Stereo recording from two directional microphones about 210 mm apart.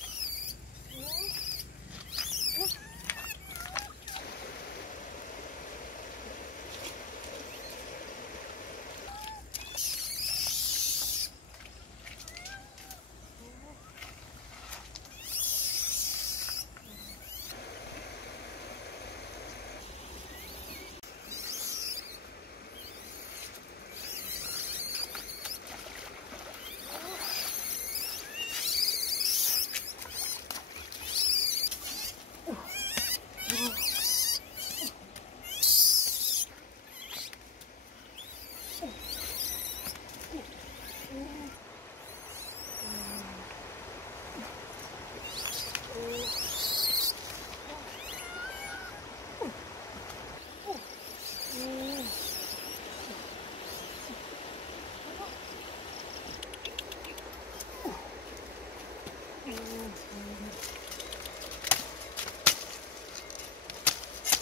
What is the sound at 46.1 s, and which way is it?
Owl, 25° right (ahead or behind).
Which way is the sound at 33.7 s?
15° left (ahead or behind).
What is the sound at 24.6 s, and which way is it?
Squeal, 5° right (ahead or behind).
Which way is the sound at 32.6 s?
10° right (ahead or behind).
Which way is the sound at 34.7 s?
30° left (ahead or behind).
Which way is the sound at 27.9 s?
Centre (ahead or behind).